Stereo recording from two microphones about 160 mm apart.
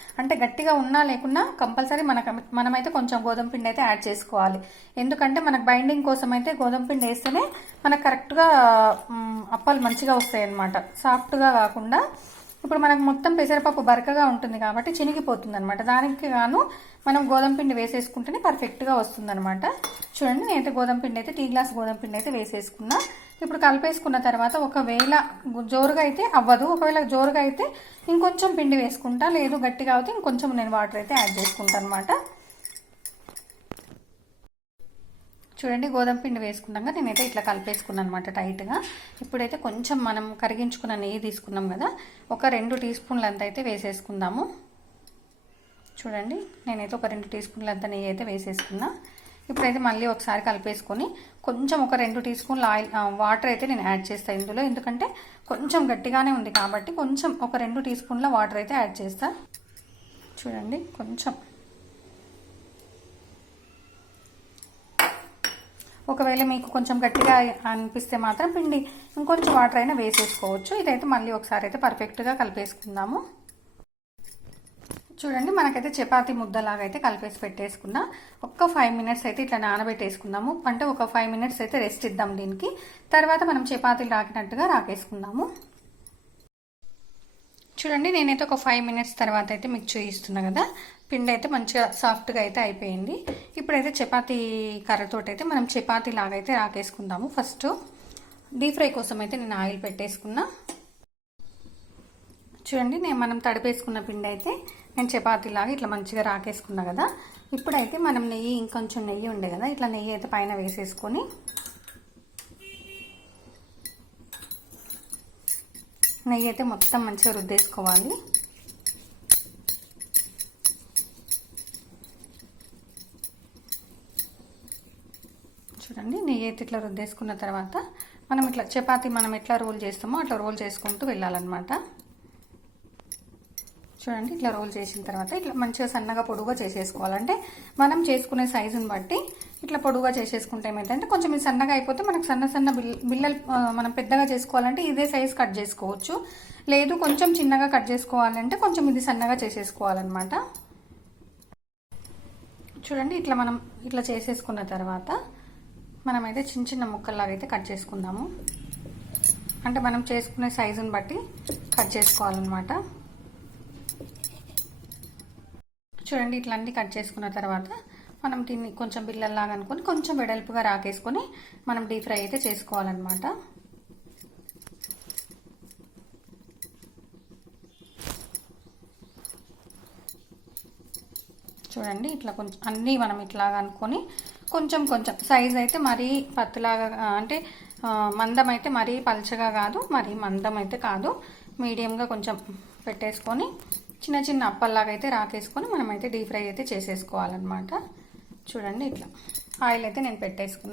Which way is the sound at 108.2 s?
5° left (ahead or behind).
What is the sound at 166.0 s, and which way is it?
A woman's voice, 5° left (ahead or behind).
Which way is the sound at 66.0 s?
10° left (ahead or behind).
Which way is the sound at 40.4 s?
5° left (ahead or behind).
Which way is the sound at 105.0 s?
5° left (ahead or behind).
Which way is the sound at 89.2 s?
5° left (ahead or behind).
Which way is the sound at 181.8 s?
5° left (ahead or behind).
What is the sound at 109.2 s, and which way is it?
A woman's voice, 20° left (ahead or behind).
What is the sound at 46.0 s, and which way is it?
A woman's voice, 10° left (ahead or behind).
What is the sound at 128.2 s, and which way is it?
Speech, centre (ahead or behind).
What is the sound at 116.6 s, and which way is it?
Speech, 20° left (ahead or behind).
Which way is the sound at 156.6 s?
15° left (ahead or behind).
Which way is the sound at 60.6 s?
15° left (ahead or behind).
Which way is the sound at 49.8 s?
5° left (ahead or behind).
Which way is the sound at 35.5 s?
5° left (ahead or behind).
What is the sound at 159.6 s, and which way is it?
A woman's voice, 10° left (ahead or behind).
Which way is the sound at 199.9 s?
25° left (ahead or behind).